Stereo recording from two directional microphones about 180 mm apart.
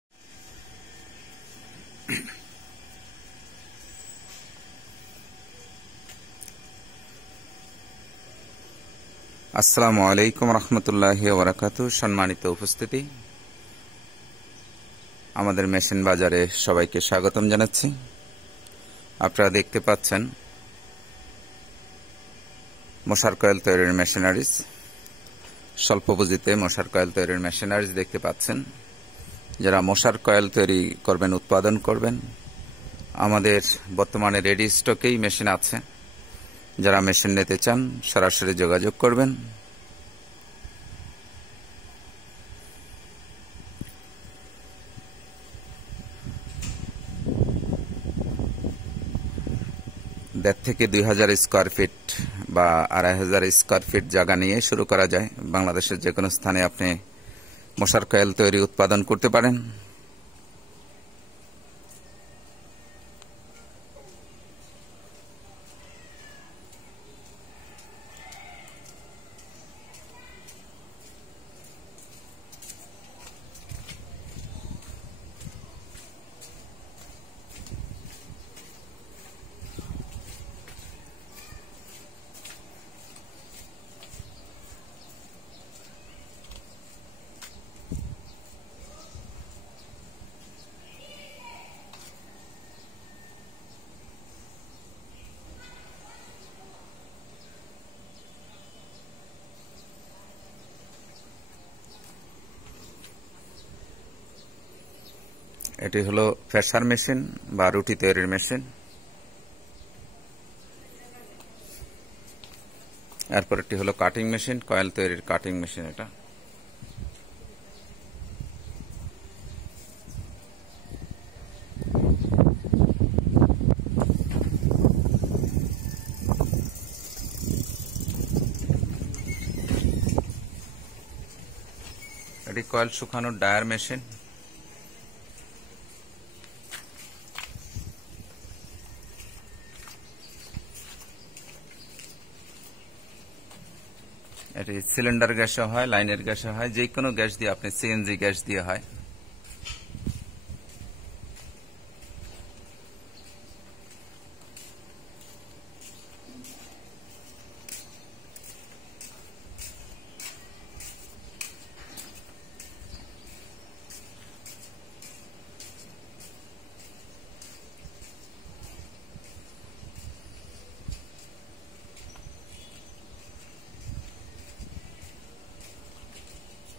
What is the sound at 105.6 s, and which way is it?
A man's voice, 15° right (ahead or behind).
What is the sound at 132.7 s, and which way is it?
Speech, 5° right (ahead or behind).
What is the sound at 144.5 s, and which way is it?
A man's voice, 10° right (ahead or behind).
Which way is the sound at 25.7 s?
30° right (ahead or behind).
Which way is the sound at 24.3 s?
25° right (ahead or behind).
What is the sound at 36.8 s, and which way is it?
Speech, 15° right (ahead or behind).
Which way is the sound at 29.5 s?
20° right (ahead or behind).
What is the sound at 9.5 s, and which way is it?
Speech, 15° right (ahead or behind).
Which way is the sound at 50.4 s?
20° right (ahead or behind).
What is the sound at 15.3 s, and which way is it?
Speech, 5° right (ahead or behind).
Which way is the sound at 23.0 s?
15° right (ahead or behind).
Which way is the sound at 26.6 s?
15° right (ahead or behind).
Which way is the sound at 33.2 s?
15° right (ahead or behind).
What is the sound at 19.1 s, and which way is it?
Speech, 20° right (ahead or behind).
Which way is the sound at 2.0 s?
15° right (ahead or behind).